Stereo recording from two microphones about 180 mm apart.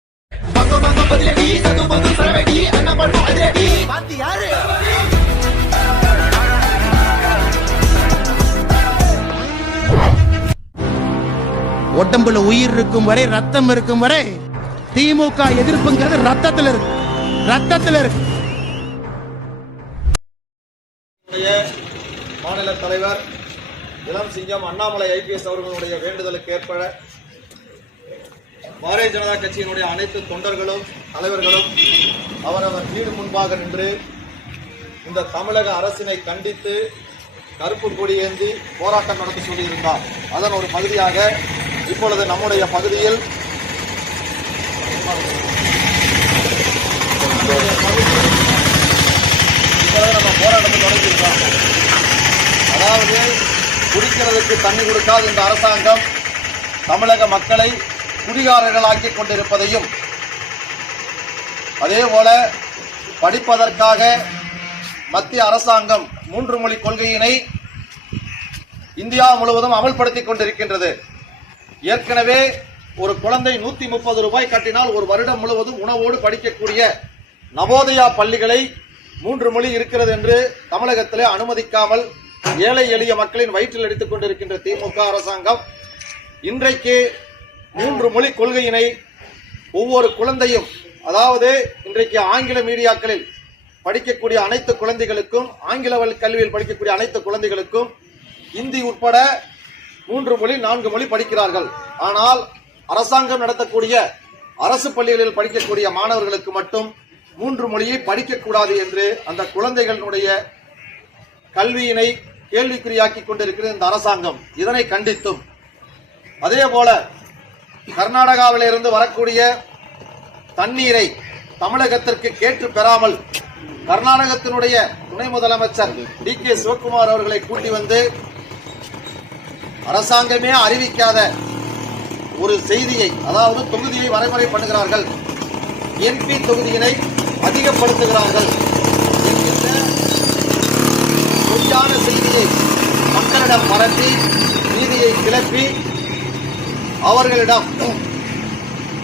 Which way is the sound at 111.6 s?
20° right (ahead or behind).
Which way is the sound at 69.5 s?
10° right (ahead or behind).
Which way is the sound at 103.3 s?
20° right (ahead or behind).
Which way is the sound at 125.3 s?
20° right (ahead or behind).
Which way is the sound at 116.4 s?
25° right (ahead or behind).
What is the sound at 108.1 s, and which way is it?
A man's voice, 15° right (ahead or behind).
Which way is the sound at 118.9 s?
15° right (ahead or behind).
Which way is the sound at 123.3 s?
45° right (ahead or behind).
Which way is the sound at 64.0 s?
25° right (ahead or behind).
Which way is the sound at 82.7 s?
25° right (ahead or behind).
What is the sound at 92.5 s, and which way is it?
A man's voice, 25° right (ahead or behind).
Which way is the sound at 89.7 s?
25° right (ahead or behind).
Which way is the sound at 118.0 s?
25° right (ahead or behind).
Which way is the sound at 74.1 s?
70° right (ahead or behind).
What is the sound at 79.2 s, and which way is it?
A man's voice, 25° right (ahead or behind).